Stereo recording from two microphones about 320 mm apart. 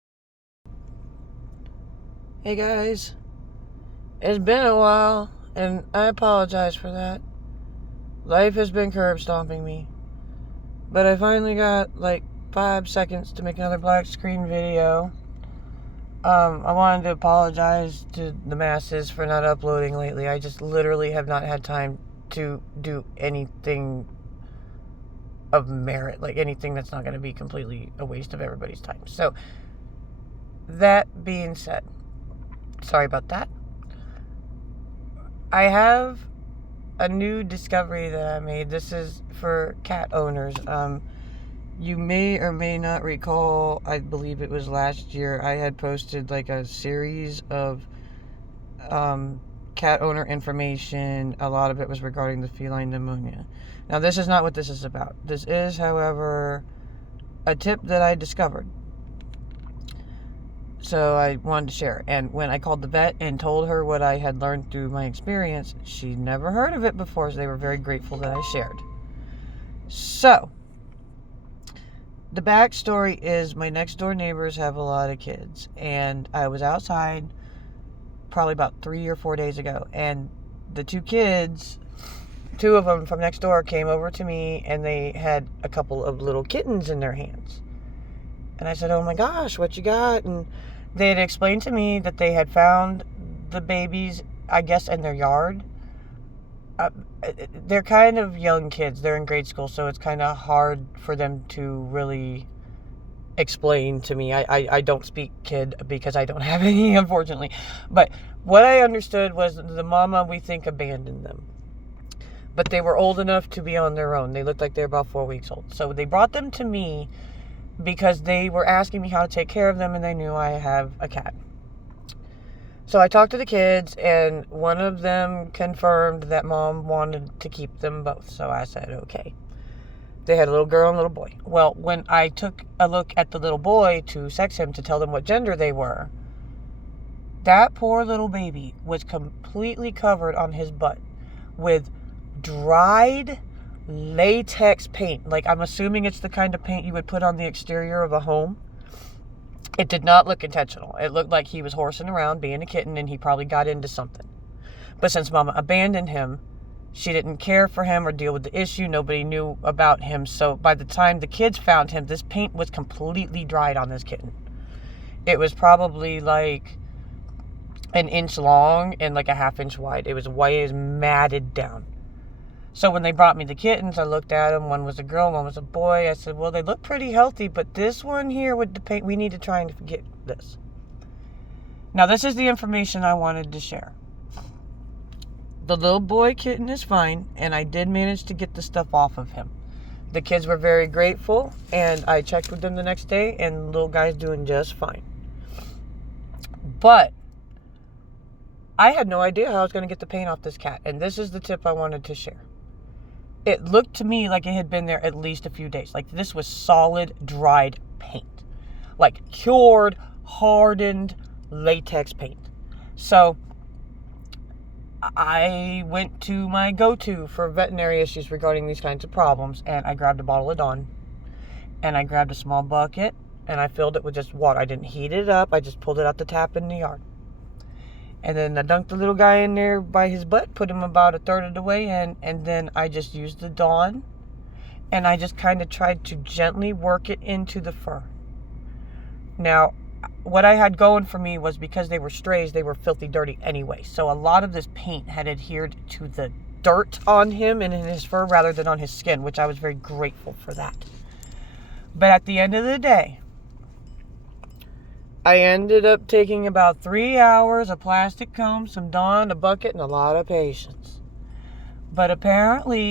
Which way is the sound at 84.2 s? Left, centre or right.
Centre.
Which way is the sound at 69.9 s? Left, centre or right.
Centre.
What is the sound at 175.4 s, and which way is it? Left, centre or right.
Speech, centre.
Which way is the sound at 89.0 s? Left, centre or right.
Centre.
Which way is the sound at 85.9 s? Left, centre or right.
Centre.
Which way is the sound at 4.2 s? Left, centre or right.
Centre.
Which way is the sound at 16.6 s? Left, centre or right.
Centre.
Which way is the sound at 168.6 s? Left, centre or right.
Centre.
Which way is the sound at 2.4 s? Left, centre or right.
Centre.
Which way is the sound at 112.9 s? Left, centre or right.
Centre.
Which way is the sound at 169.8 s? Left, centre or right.
Centre.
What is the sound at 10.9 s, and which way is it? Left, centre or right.
Speech, centre.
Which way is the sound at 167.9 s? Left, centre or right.
Centre.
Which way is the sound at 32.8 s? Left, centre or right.
Centre.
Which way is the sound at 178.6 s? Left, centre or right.
Centre.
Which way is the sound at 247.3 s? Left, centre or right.
Centre.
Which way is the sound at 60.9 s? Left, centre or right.
Centre.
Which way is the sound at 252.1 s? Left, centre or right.
Centre.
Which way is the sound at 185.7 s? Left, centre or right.
Centre.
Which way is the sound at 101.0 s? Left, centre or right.
Centre.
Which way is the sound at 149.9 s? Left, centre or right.
Centre.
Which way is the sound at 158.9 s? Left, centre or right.
Centre.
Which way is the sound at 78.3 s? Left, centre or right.
Centre.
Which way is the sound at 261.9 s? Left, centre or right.
Centre.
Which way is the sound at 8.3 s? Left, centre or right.
Centre.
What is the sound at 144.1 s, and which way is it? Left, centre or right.
Speech, centre.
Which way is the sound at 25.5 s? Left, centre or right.
Centre.